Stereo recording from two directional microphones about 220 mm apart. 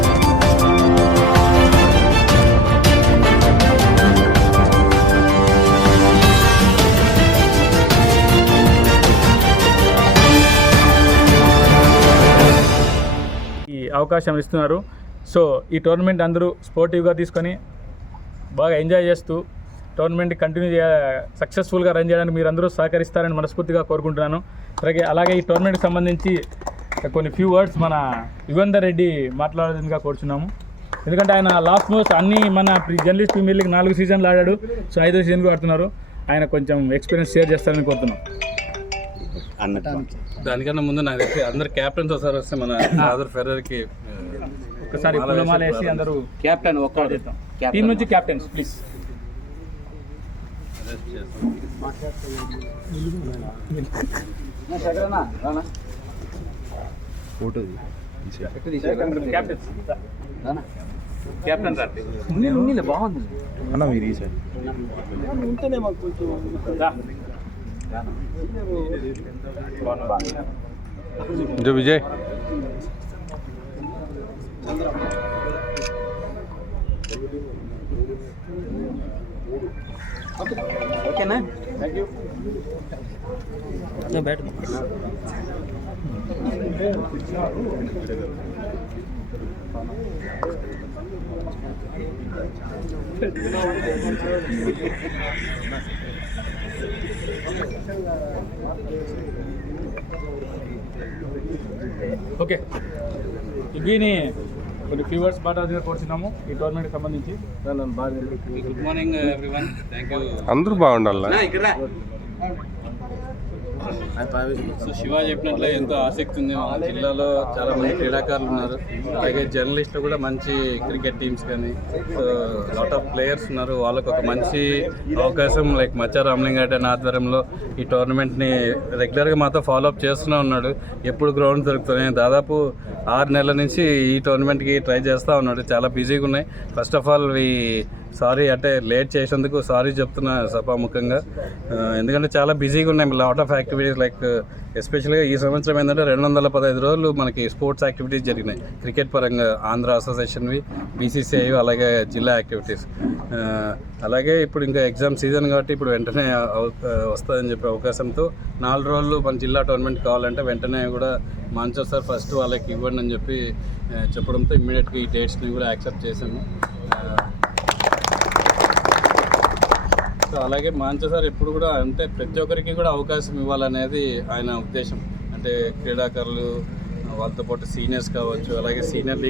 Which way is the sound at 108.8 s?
40° right (ahead or behind).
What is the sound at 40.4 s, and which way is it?
Speech, 5° left (ahead or behind).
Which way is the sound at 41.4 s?
Centre (ahead or behind).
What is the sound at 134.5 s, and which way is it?
Speech, 10° right (ahead or behind).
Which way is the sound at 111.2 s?
50° right (ahead or behind).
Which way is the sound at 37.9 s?
35° left (ahead or behind).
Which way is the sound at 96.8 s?
50° left (ahead or behind).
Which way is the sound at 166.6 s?
5° left (ahead or behind).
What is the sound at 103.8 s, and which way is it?
A man's voice, 30° left (ahead or behind).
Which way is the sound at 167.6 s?
40° left (ahead or behind).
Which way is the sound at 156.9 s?
10° right (ahead or behind).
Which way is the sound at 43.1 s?
10° right (ahead or behind).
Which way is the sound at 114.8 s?
35° right (ahead or behind).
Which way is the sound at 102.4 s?
35° left (ahead or behind).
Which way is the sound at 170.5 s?
20° right (ahead or behind).